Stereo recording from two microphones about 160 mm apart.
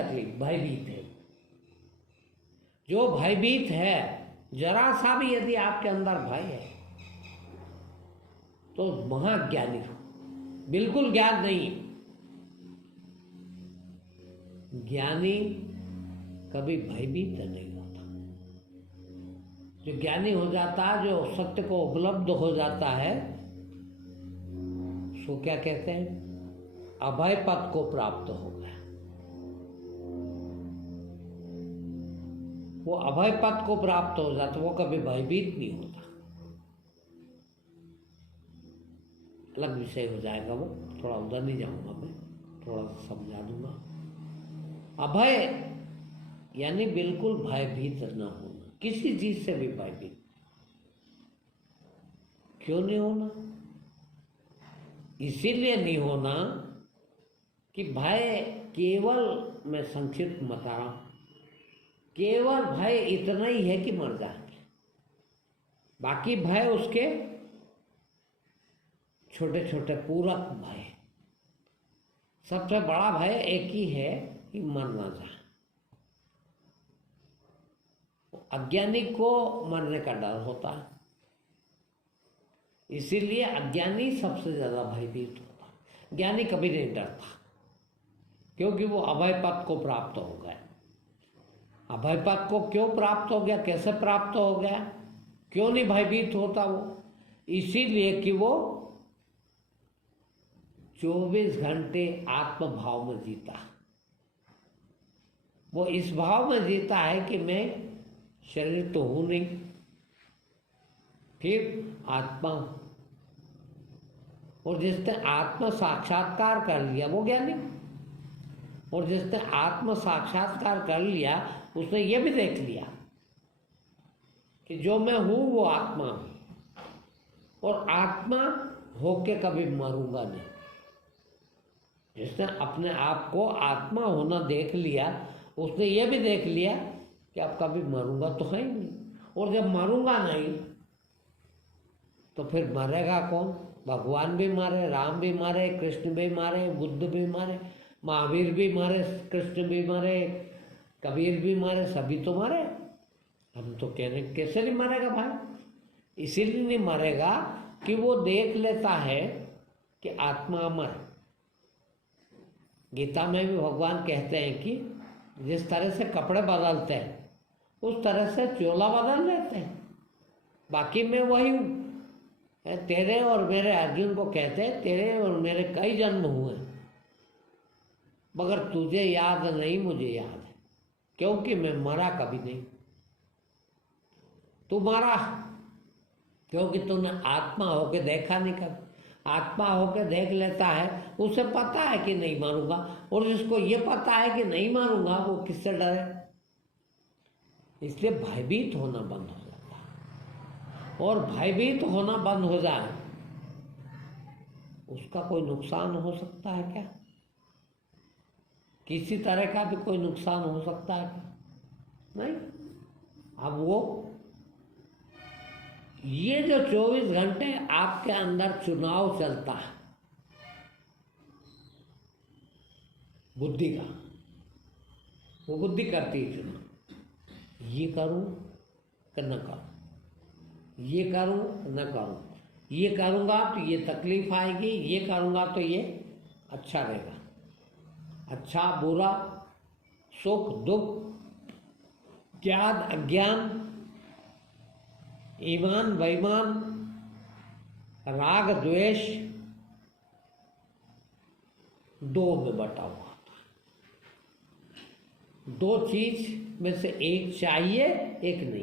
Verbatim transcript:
तकलीफ, भयभीत है। जो भयभीत है, जरा सा भी यदि आपके अंदर भय है तो महाज्ञानी हो, बिल्कुल ज्ञान नहीं। ज्ञानी कभी भयभीत नहीं होता। जो ज्ञानी हो जाता है, जो सत्य को उपलब्ध हो जाता है, उसको क्या कहते हैं? अभय पद को प्राप्त हो गया। वो अभय पद को प्राप्त हो जाता, वो कभी भयभीत नहीं होता। अलग विषय हो जाएगा वो, थोड़ा उधर नहीं जाऊंगा मैं, थोड़ा समझा दूंगा। अभय यानी बिल्कुल भयभीत न होना, किसी चीज से भी भयभीत। क्यों नहीं होना? इसीलिए नहीं होना कि भय केवल, मैं संक्षिप्त बता रहा हूं, केवल भय इतना ही है कि मर जाएंगे। बाकी भय उसके छोटे छोटे पूरक भय। सबसे बड़ा भय एक ही है कि मर ना जाए। अज्ञानी को मरने का डर होता है, इसीलिए अज्ञानी सबसे ज्यादा भयभीत होता है। ज्ञानी कभी नहीं डरता, क्योंकि वो अभय पद को प्राप्त हो गया। अभय पद को क्यों प्राप्त हो गया, कैसे प्राप्त हो गया, क्यों नहीं भयभीत होता वो? इसीलिए कि वो चौबीस घंटे आत्मभाव में जीता। वो इस भाव में जीता है कि मैं शरीर तो हूं नहीं, फिर आत्मा। और जिसने आत्म साक्षात्कार कर लिया वो ज्ञानी। और जिसने आत्म साक्षात्कार कर लिया उसने ये भी देख लिया कि जो मैं हूं वो आत्मा हूं, और आत्मा होके कभी मरूंगा नहीं। जिसने अपने आप को आत्मा होना देख लिया, उसने ये भी देख लिया कि अब कभी मरूंगा तो है ही नहीं। और जब मरूंगा नहीं तो फिर मरेगा कौन? भगवान भी मारे, राम भी मारे, कृष्ण भी मारे, बुद्ध भी मारे, महावीर भी मारे, कृष्ण भी मारे, कबीर भी मारे, सभी तो मारे। हम तो कह रहे कैसे नहीं मरेगा भाई? इसीलिए नहीं मरेगा कि वो देख लेता है कि आत्मा अमर है। गीता में भी भगवान कहते हैं कि जिस तरह से कपड़े बदलते हैं उस तरह से चोला बदल लेते हैं, बाकी मैं वही हूँ। तेरे और मेरे, अर्जुन को कहते हैं तेरे और मेरे कई जन्म हुए मगर तुझे याद नहीं, मुझे याद है, क्योंकि मैं मरा कभी नहीं। तू मरा क्योंकि तूने आत्मा होके देखा नहीं कभी। आत्मा होके देख लेता है, उसे पता है कि नहीं मारूंगा। और जिसको ये पता है कि नहीं मारूंगा वो किससे डरे? इसलिए भयभीत होना बंद हो जाता है। और भयभीत होना बंद हो जाए उसका कोई नुकसान हो सकता है क्या? किसी तरह का भी कोई नुकसान हो सकता है क्या? नहीं। अब वो ये जो चौबीस घंटे आपके अंदर चुनाव चलता है बुद्धि का, वो बुद्धि करती है चुनाव, ये करूं कि न करूं, ये करूं न करूं, ये करूंगा तो ये तकलीफ आएगी, ये करूंगा तो ये अच्छा रहेगा। अच्छा बुरा, सुख दुख, ज्ञान अज्ञान, ईमान बेईमान, राग द्वेष, दो में बटा हुआ होता है। दो चीज में से एक चाहिए, एक नहीं।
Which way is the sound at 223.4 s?
50° right (ahead or behind).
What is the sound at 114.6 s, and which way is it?
Speech, 45° right (ahead or behind).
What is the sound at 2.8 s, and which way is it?
Speech, 45° right (ahead or behind).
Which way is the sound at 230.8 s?
55° right (ahead or behind).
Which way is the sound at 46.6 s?
45° right (ahead or behind).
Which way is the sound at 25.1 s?
40° right (ahead or behind).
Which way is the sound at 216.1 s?
50° right (ahead or behind).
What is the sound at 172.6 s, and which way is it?
Speech, 45° right (ahead or behind).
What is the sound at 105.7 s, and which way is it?
Speech, 45° right (ahead or behind).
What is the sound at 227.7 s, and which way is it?
Speech, 50° right (ahead or behind).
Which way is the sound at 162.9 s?
45° right (ahead or behind).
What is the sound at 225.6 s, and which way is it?
Speech, 50° right (ahead or behind).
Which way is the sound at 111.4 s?
50° right (ahead or behind).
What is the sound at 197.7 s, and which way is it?
Speech, 40° right (ahead or behind).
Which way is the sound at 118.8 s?
40° right (ahead or behind).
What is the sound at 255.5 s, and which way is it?
A man's voice, 50° right (ahead or behind).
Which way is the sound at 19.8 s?
50° right (ahead or behind).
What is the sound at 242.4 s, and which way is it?
A man's voice, 45° right (ahead or behind).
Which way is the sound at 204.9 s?
45° right (ahead or behind).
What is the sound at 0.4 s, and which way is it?
Speech, 55° right (ahead or behind).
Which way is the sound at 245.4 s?
45° right (ahead or behind).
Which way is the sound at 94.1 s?
45° right (ahead or behind).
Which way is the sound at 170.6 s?
45° right (ahead or behind).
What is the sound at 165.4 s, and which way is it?
Speech, 45° right (ahead or behind).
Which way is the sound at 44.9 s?
45° right (ahead or behind).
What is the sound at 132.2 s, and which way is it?
A man's voice, 50° right (ahead or behind).